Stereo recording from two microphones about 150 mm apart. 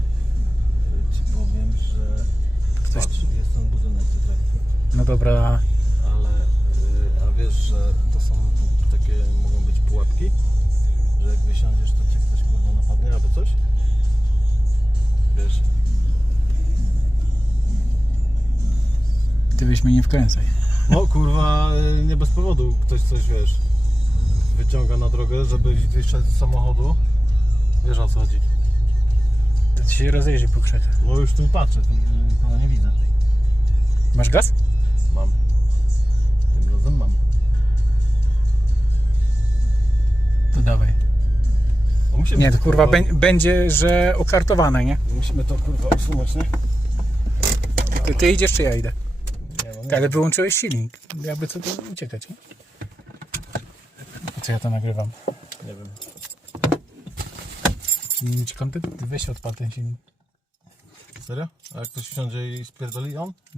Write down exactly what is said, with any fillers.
Ci powiem, że Ktoś... patrz, jest ten budynek tutaj. No dobra. Ale, yy, a wiesz, że to są takie, mogą być pułapki? Że jak wysiądziesz, to cię ktoś kurwa napadnie albo coś? Wiesz? Ty weź mnie nie wkręcaj. O kurwa, nie bez powodu ktoś coś, wiesz, wyciąga na drogę, żebyś wyszedł z samochodu. Wiesz, o co chodzi? To ci się rozjeździ po krzakach. No już tu patrzę, pana nie widzę. Masz gaz? Mam. Tym razem mam. To dawaj. No nie, to kurwa, kurwa będzie, że okartowane, nie? Musimy to kurwa usunąć, nie? Ty, ty idziesz, czy ja idę? Nie, no nie. Ale wyłączyłeś silnik. Jakby co to uciekać, nie? Po co ja to nagrywam? Nie wiem. Mieć kontent? Weź odpal ten silnik. Serio? A jak ktoś wsiądzie i spierdoli on?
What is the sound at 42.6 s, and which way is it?
Speech, centre (ahead or behind).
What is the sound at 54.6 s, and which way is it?
Speech, 35° left (ahead or behind).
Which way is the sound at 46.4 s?
5° left (ahead or behind).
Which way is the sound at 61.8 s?
10° right (ahead or behind).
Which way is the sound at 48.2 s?
10° left (ahead or behind).